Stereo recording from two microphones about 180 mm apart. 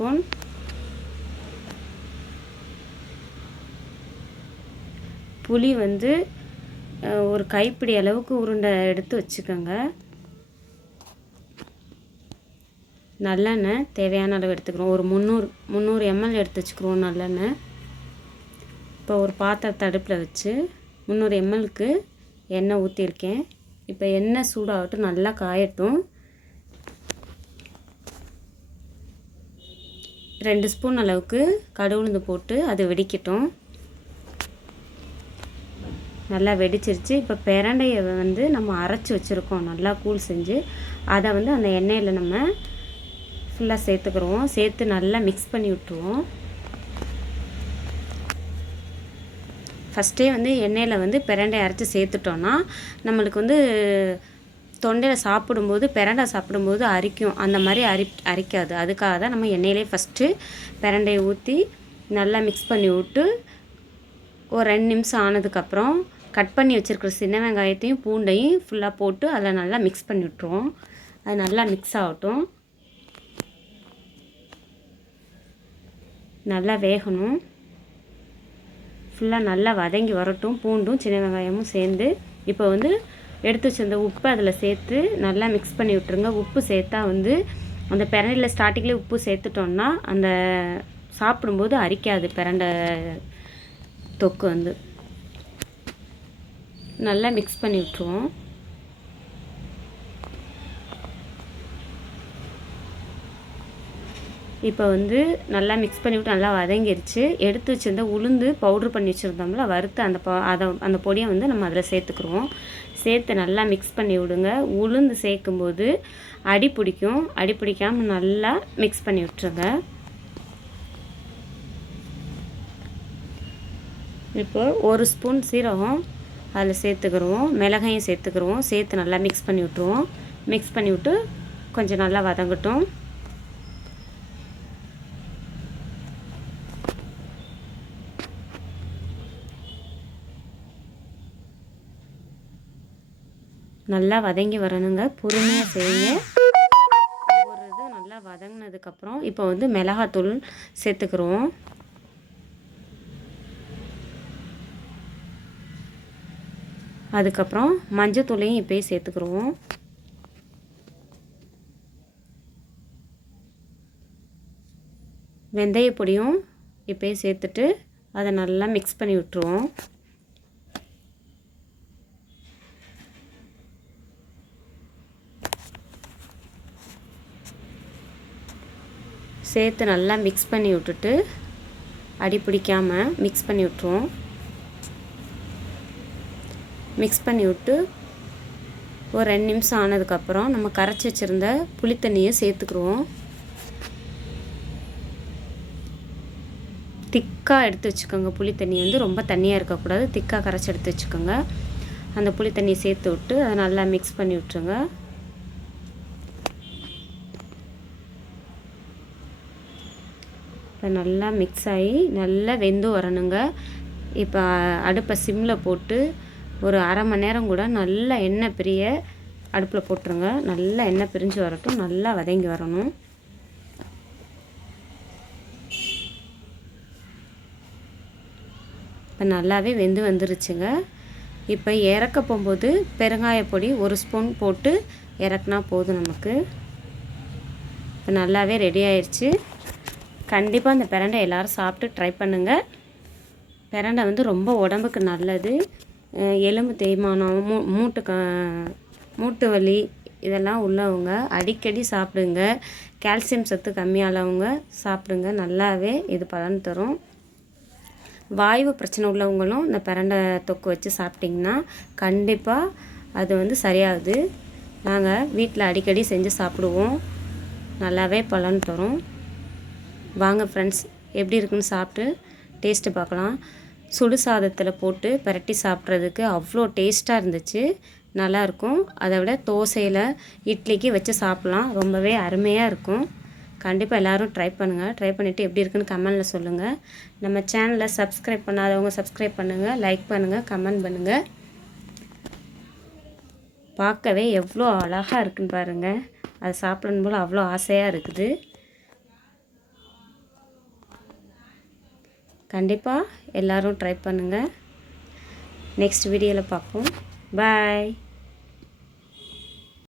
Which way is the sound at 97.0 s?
5° left (ahead or behind).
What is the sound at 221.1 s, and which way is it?
A woman's voice, centre (ahead or behind).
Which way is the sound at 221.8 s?
10° right (ahead or behind).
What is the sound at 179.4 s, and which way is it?
A woman's voice, 10° right (ahead or behind).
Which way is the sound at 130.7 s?
5° right (ahead or behind).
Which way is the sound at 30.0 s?
10° right (ahead or behind).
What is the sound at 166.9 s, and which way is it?
Speech, 5° right (ahead or behind).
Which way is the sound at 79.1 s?
5° left (ahead or behind).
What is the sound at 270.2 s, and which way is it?
A woman's voice, 5° right (ahead or behind).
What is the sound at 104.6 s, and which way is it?
A woman's voice, 5° left (ahead or behind).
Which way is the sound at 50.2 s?
5° right (ahead or behind).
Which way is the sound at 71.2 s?
20° right (ahead or behind).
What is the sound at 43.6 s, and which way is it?
Speech, 15° left (ahead or behind).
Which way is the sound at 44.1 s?
5° left (ahead or behind).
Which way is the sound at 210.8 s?
10° right (ahead or behind).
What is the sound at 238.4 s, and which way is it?
A woman's voice, 5° right (ahead or behind).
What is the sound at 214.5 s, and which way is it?
A woman's voice, 5° right (ahead or behind).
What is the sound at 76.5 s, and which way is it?
A woman's voice, 10° left (ahead or behind).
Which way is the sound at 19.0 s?
5° right (ahead or behind).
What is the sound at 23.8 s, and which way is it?
A woman's voice, 10° right (ahead or behind).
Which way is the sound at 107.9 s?
5° left (ahead or behind).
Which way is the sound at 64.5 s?
Centre (ahead or behind).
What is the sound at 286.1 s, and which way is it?
A woman's voice, 5° right (ahead or behind).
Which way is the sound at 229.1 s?
10° right (ahead or behind).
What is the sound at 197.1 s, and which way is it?
A woman's voice, 5° right (ahead or behind).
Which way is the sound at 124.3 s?
15° right (ahead or behind).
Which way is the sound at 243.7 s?
Centre (ahead or behind).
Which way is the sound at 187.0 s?
10° right (ahead or behind).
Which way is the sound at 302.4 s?
5° right (ahead or behind).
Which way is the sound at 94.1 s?
10° right (ahead or behind).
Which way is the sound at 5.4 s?
5° left (ahead or behind).